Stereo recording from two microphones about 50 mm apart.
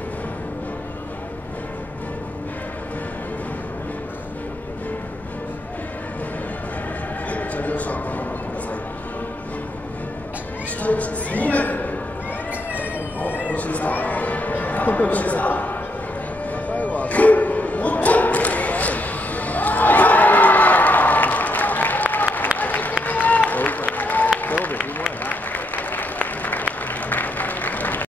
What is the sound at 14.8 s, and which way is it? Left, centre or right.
Speech, left.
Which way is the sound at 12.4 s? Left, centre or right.
Left.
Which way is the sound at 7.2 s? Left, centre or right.
Left.